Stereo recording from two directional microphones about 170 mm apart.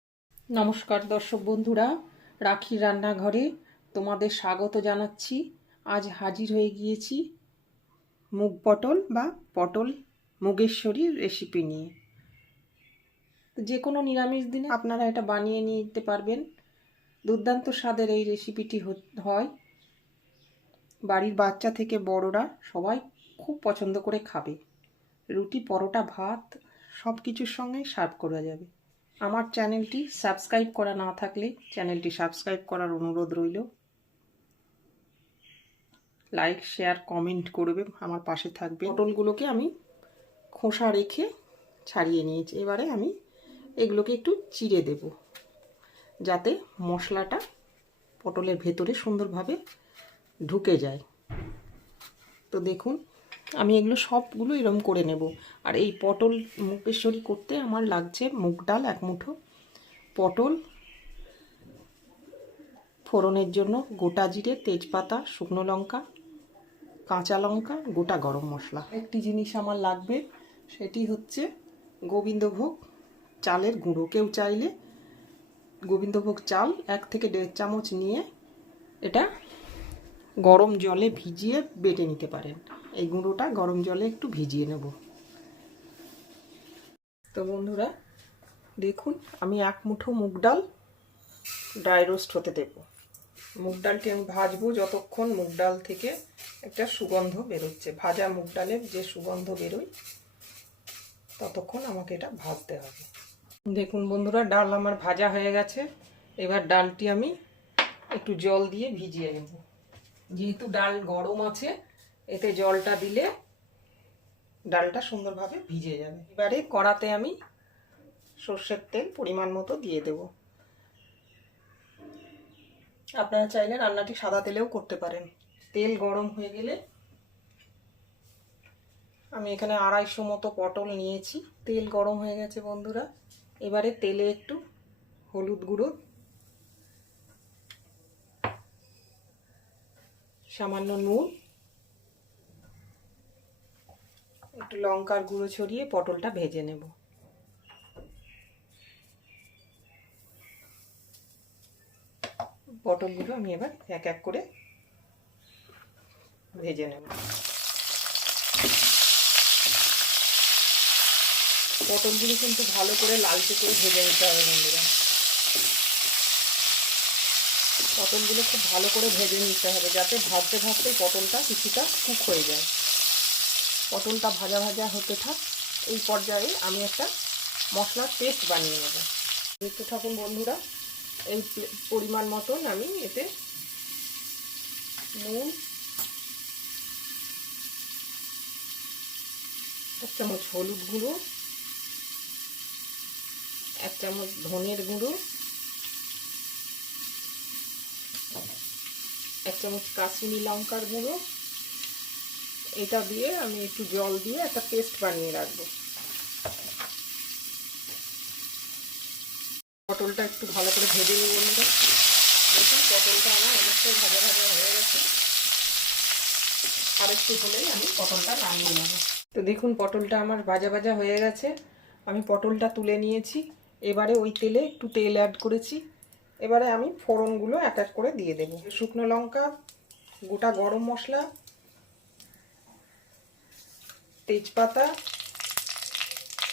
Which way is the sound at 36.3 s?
10° left (ahead or behind).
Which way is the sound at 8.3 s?
5° left (ahead or behind).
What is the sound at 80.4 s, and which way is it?
Speech, 80° left.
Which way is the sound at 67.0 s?
20° left (ahead or behind).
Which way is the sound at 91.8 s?
30° left (ahead or behind).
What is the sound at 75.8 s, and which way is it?
Speech, 20° left (ahead or behind).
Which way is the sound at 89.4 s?
30° left (ahead or behind).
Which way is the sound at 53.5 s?
40° left (ahead or behind).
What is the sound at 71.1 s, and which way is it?
Speech, 25° left (ahead or behind).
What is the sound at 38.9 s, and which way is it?
Speech, 35° left (ahead or behind).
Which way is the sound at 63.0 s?
25° left (ahead or behind).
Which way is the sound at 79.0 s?
35° left (ahead or behind).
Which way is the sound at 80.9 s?
30° left (ahead or behind).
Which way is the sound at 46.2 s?
20° left (ahead or behind).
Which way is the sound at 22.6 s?
20° left (ahead or behind).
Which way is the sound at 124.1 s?
20° left (ahead or behind).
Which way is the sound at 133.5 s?
40° left (ahead or behind).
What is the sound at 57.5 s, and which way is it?
Speech, 30° left (ahead or behind).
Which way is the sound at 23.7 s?
20° left (ahead or behind).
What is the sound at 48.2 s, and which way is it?
Speech, 20° left (ahead or behind).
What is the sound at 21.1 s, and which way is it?
Speech, 15° left (ahead or behind).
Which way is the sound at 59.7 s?
25° left (ahead or behind).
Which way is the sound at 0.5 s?
30° left (ahead or behind).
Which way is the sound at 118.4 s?
45° left (ahead or behind).